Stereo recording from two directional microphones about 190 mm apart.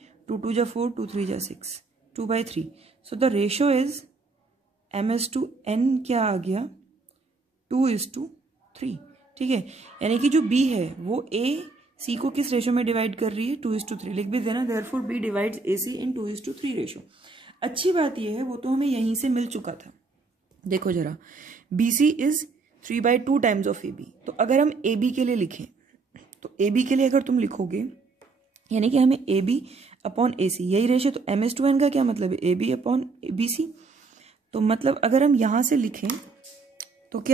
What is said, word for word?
two two ja four, two three ja six, two by three. So the ratio is m is to n क्या आ गया, two is to three. ठीक है, यानी कि जो b है वो a c को किस रेशो में डिवाइड कर रही है, two is to three. लिख भी देना, therefore b divides ac in two is to three ratio. अच्छी बात ये है वो तो हमें यहीं से मिल चुका था. देखो जरा, bc is three by two times of ab. तो अगर हम ab के लिए लिखें तो ab के लिए अगर तुम लिखोगे यानी कि हमें ab अपॉन ac यही रेशो, तो m is to n का क्या मतलब है, ab अपॉन bc. तो मतलब अगर हम यहां से लिखें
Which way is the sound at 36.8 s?
50° right (ahead or behind).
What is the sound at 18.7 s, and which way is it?
Speech, 30° right (ahead or behind).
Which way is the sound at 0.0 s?
35° right (ahead or behind).